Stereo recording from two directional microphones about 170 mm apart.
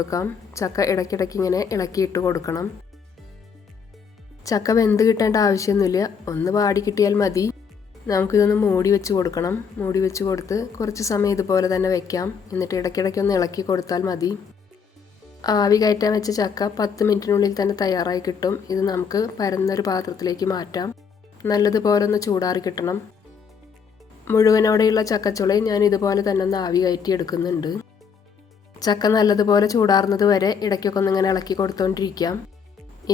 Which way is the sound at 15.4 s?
20° left (ahead or behind).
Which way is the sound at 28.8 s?
25° left (ahead or behind).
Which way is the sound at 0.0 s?
20° left (ahead or behind).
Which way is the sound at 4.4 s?
20° left (ahead or behind).